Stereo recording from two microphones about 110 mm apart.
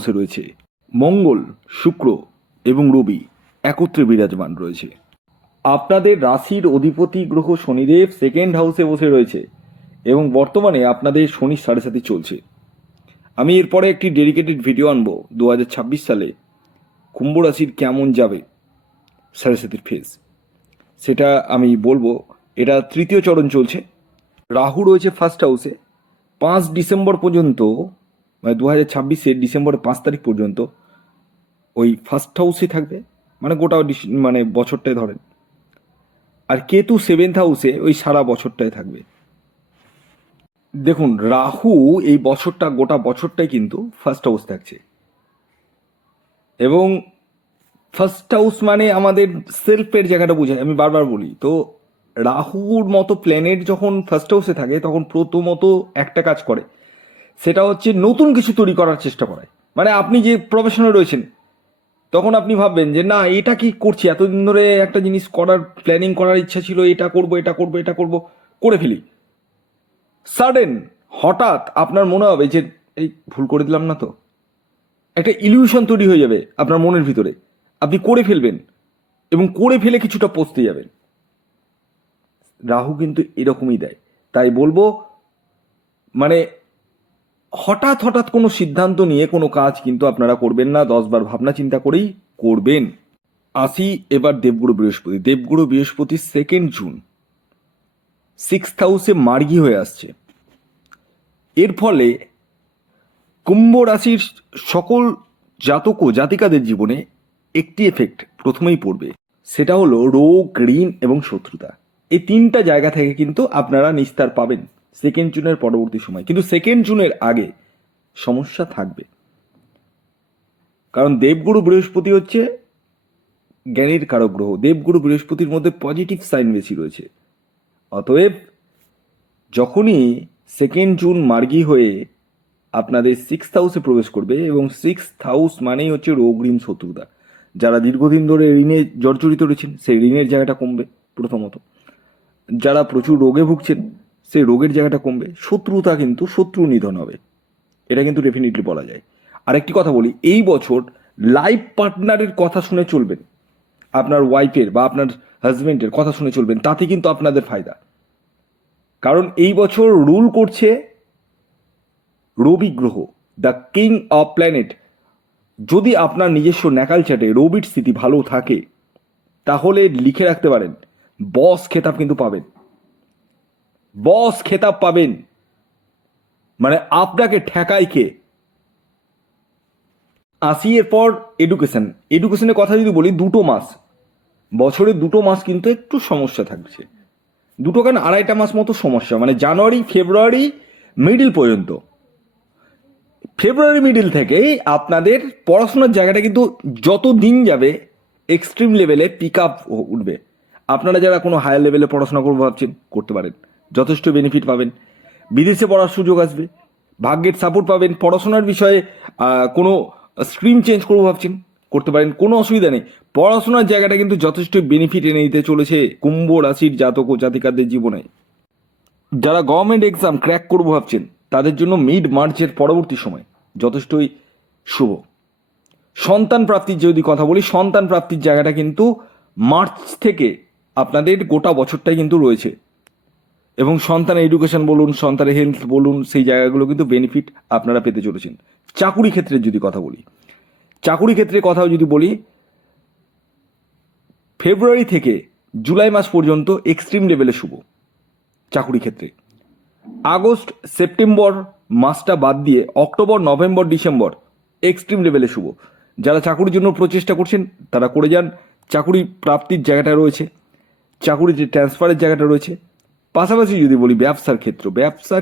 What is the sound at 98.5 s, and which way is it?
Speech, 50° right (ahead or behind).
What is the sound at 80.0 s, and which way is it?
A man's voice, 40° right (ahead or behind).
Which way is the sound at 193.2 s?
45° right (ahead or behind).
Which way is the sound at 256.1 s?
45° right (ahead or behind).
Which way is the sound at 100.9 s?
45° right (ahead or behind).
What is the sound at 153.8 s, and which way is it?
Speech, 55° right (ahead or behind).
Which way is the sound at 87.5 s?
55° right (ahead or behind).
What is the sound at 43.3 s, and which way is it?
Speech, 55° right (ahead or behind).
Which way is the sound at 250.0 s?
35° right (ahead or behind).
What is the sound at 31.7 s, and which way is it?
Speech, 60° right (ahead or behind).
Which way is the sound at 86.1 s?
50° right (ahead or behind).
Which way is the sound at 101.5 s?
50° right (ahead or behind).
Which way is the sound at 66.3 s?
55° right (ahead or behind).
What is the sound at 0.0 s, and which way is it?
Speech, 55° right (ahead or behind).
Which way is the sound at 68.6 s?
55° right (ahead or behind).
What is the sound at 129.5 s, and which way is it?
Speech, 45° right (ahead or behind).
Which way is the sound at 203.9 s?
40° right (ahead or behind).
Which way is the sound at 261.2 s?
35° right (ahead or behind).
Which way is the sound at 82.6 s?
40° right (ahead or behind).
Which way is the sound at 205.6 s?
35° right (ahead or behind).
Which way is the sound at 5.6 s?
60° right (ahead or behind).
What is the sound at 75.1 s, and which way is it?
A man's voice, 50° right (ahead or behind).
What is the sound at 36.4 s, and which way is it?
Speech, 65° right (ahead or behind).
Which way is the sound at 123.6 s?
60° right (ahead or behind).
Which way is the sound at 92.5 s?
60° right (ahead or behind).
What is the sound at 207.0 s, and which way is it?
Speech, 55° right (ahead or behind).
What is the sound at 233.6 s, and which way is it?
A man's voice, 45° right (ahead or behind).